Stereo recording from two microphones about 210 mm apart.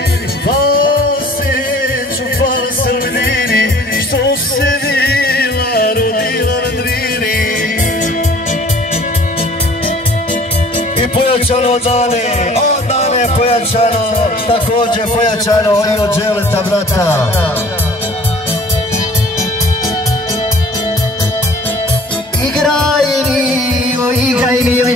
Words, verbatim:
Pojačano dane, od dane pojačano, također pojačano i od Želeta brata. Igraj mi, igraj mi.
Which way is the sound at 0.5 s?
45° left (ahead or behind).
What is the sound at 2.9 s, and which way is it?
Music, 45° left (ahead or behind).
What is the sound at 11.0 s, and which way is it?
Music, 25° left (ahead or behind).